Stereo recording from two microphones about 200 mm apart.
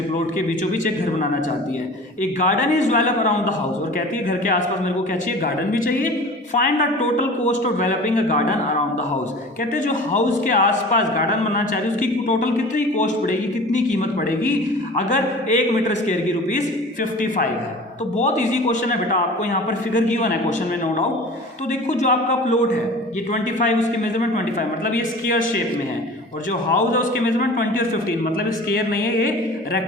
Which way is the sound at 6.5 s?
40° left (ahead or behind).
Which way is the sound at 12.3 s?
40° left (ahead or behind).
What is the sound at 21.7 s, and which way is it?
A man's voice, 40° left (ahead or behind).